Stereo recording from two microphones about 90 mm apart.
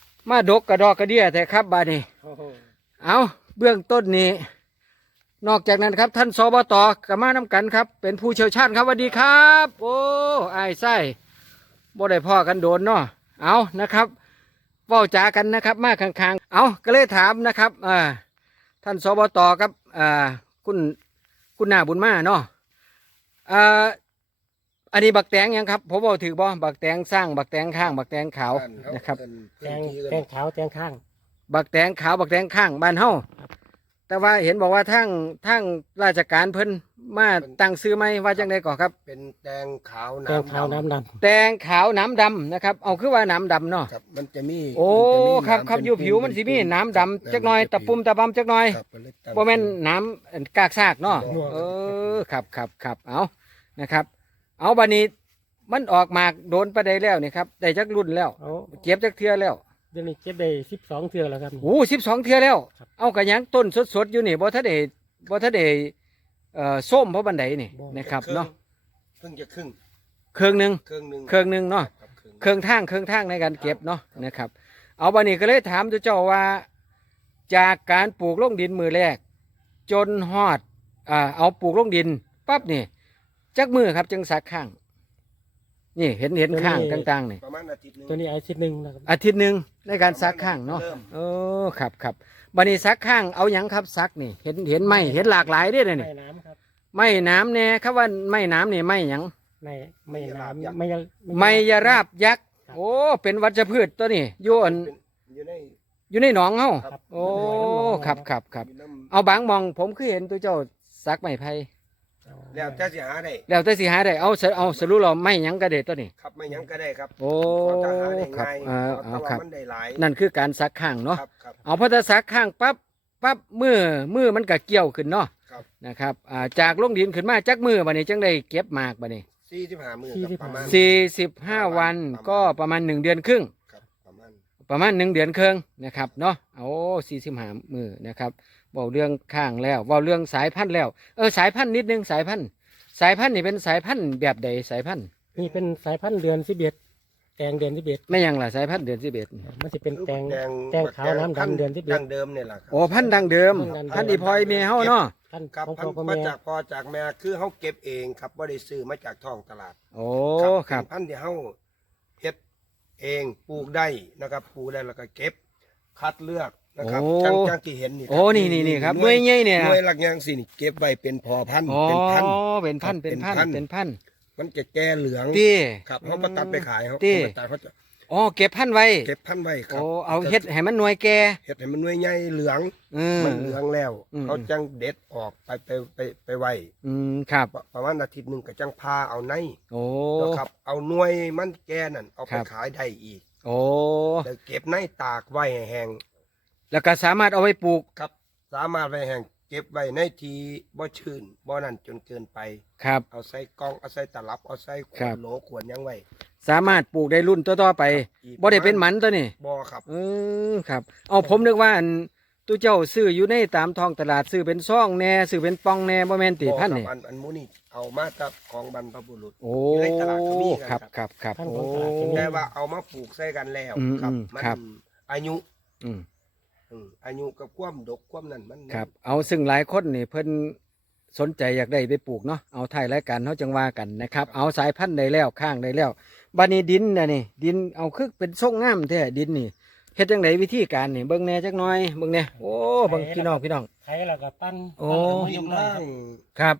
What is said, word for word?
มาดกกระดอกกระเดี่ยแต่ครับบาดนี้เอาเบื้องต้นนี้นอกจากนั้นครับท่านสบต.กับมาน้ำกันครับเป็นผู้เชี่ยวชาญครับสวัสดีครับโอ้ไอ้ไส้บ่ได้พ่อกันโดนเนาะเอานะครับเว้าจากันนะครับมาข้างๆเอาก็เลยถามนะครับอ่าท่านสบต.ครับอ่าคุณคุณหน้าบุญมาเนาะอ่าอันนี้บักแตงยังครับผมบอกถือบ่บักแตงสร้างบักแตงข้างบักแตงขาวนะครับแตงแตงขาวแตงข้างบักแตงขาวบักแตงข้างบ้านเฮาแต่ว่าเห็นบอกว่าทั้งทั้งราชการเพิ่นมาตั้งซื้อไหมว่าจังไดก่อครับเป็นแตงขาวน้ำขาวน้ำดำแตงขาวน้ำดำนะครับเอาคือว่าน้ำดำเนาะครับมันจะมีโอ้ครับครับอยู่ผิวมันสิมีน้ำดำจักหน่อยตะปุ่มตะบำจักหน่อยบ่แม่นน้ำกากซากเนาะเออครับครับครับเอานะครับเอาบัดนี้มันออกมากโดนประเดี๋ยวแล้วนี่ครับได้จักรุ่นแล้วเก็บจักเทื่อแล้วเดี๋ยวนี้เก็บได้สิบสองเทื่อแล้วครับโอ้สิบสองเทื่อแล้วเอากระยังต้นสดๆอยู่นี่บ่ทันได้บ่ทันได้เอ่อส้มเพราะบันไดนี่นะครับเนาะเพิ่งจะครึ่งเครื่องนึงเครื่องนึงเครื่องนึงเนาะเครื่องทางเครื่องทางในการเก็บเนาะนะครับเอาบัดนี้ก็เลยถามเจ้าว่าจากการปลูกลงดินมือแรกจนฮอดอ่าเอาปลูกลงดินปั๊บนี่จักมือครับจึงสักข้างนี่เห็นเห็นข้างต่างๆนี่ประมาณอาทิตย์นึงตัวนี้อาทิตย์นึงนะครับอาทิตย์นึงในการซักข้างเนาะเออครับครับบัดนี้ซักข้างเอาหยังครับซักนี่เห็นเห็นไม้เห็นหลากหลายด้วยเลยนี่ไม้น้ำครับไม้น้ำเนี่ยครับว่าไม้น้ำนี่ไม้หยังไม้ไม้น้ำไม้ไม้ยาราบยักษ์โอ้เป็นวัชพืชตัวนี้อยู่อันอยู่ในอยู่ในหนองเฮาโอ้ครับครับครับเอาบางมองผมคือเห็นตัวเจ้าซักไม้ไผ่แล้วแต่สิหาได้แล้วแต่สิหาได้เอาเอาสรุปเราไม่ยังก็ได้ตัวนี้ครับไม่ยังก็ได้ครับโอ้ครับเอาครับนั่นคือการซักข้างเนาะเอาพอจะซักข้างปั๊บปั๊บมือมือมันก็เกี่ยวขึ้นเนาะนะครับจากลงดินขึ้นมาจักมือบัดนี้จังได้เก็บหมากบัดนี้สี่สิบห้ามือประมาณสี่สิบห้าวันก็ประมาณหนึ่งเดือนครึ่งประมาณประมาณหนึ่งเดือนครึ่งนะครับเนาะโอ้สี่สิบห้ามือนะครับเว้าเรื่องข้างแล้วเว้าเรื่องสายพันธุ์แล้วเออสายพันธุ์นิดนึงสายพันธุ์สายพันธุ์นี่เป็นสายพันธุ์แบบใดสายพันธุ์นี่เป็นสายพันธุ์เดือนสิบเอ็ดแตงเดือนสิบเอ็ดไม่ยังล่ะสายพันธุ์เดือนสิบเอ็ดมันจะเป็นแตงแตงขาวน้ำดำเดือนสิบเอ็ดดังเดิมเนี่ยแหละโอ้พันธุ์ดังเดิมพันธุ์อีพอยเมียเฮาเนาะพันธุ์ครับพันธุ์มาจากพ่อจากแม่คือเฮาเก็บเองครับบ่ได้ซื้อมาจากท้องตลาดโอ้ครับพันธุ์ที่เฮาเฮ็ดเองปลูกได้นะครับปลูกได้แล้วก็เก็บคัดเลือกนะครับจังจังที่เห็นนี่โอ้นี่นี่นี่ครับเมื่อยเงี้ยเนี่ยเมื่อยหลักยังสิเก็บไว้เป็นพอพันธุ์เป็นพันธุ์เป็นพันธุ์เป็นพันธุ์เป็นพันธุ์มันจะแก่เหลืองตีครับเขาก็ตัดไปขายเขาตีตัดเขาจะอ๋อเก็บพันธุ์ไว้เก็บพันธุ์ไว้ครับโอ้เอาเห็ดให้มันหน่วยแก่เห็ดให้มันหน่วยใหญ่เหลืองมันเหลืองแล้วเขาจังเด็ดออกไปไปไปไปไว้อืมครับประมาณอาทิตย์หนึ่งก็จังพาเอาในโอ้ครับเอาหน่วยมันแก่นั่นเอาไปขายได้อีกโอ้แล้วเก็บในตากไว้แห้งแล้วก็สามารถเอาไว้ปลูกครับสามารถไว้แห้งเก็บไว้ในที่บ่ชื้นบ่นั่นจนเกินไปครับเอาใส่กล่องเอาใส่ตลับเอาใส่ขวดโหลขวดยังไว้สามารถปลูกได้รุ่นต่อๆไปบ่ได้เป็นหมันตัวนี้บ่ครับอือครับเอาผมนึกว่าอันตัวเจ้าซื้ออยู่ในตามท้องตลาดซื้อเป็นซองแน่ซื้อเป็นปองแน่บ่แม่นติพันนี่อันอันหมูนี่เอามาจากของบรรพบุรุษโอ้ในตลาดก็มีครับครับครับโอ้แต่ว่าเอามาปลูกใส่กันแล้วครับมันอายุอืมอายุกับความดกความนั่นมันครับเอาซึ่งหลายคนนี่เพิ่นสนใจอยากได้ไปปลูกเนาะเอาถ่ายรายการเขาจังว่ากันนะครับเอาสายพันธุ์ได้แล้วข้างได้แล้วบัดนี้ดินน่ะนี่ดินเอาคือเป็นทรงงามแท้ดินนี่เฮ็ดจังไดวิธีการนี่เบิ่งแหน่จักหน่อยเบิ่งแหน่โอ้เบิ่งพี่น้องพี่น้องไถแล้วก็ปั้นโอ้ครับ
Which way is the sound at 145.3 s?
40° left (ahead or behind).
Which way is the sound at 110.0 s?
40° left (ahead or behind).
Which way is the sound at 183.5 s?
30° left (ahead or behind).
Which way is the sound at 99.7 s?
5° right (ahead or behind).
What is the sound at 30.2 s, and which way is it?
Speech, 50° left (ahead or behind).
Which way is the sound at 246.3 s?
15° left (ahead or behind).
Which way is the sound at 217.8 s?
15° left (ahead or behind).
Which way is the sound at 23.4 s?
15° left (ahead or behind).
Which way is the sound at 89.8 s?
30° left (ahead or behind).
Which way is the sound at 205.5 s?
5° right (ahead or behind).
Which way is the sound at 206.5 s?
20° left (ahead or behind).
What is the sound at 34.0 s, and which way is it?
Speech, 40° left (ahead or behind).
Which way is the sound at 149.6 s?
35° left (ahead or behind).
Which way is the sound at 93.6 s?
40° left (ahead or behind).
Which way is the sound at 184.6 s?
5° left (ahead or behind).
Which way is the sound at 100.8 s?
15° left (ahead or behind).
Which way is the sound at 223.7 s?
15° left (ahead or behind).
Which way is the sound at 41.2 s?
10° left (ahead or behind).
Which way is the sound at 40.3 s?
55° left (ahead or behind).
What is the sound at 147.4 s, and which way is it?
Speech, 90° left.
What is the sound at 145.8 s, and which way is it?
Speech, 55° left (ahead or behind).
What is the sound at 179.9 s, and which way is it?
Speech, 10° left (ahead or behind).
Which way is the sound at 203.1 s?
5° right (ahead or behind).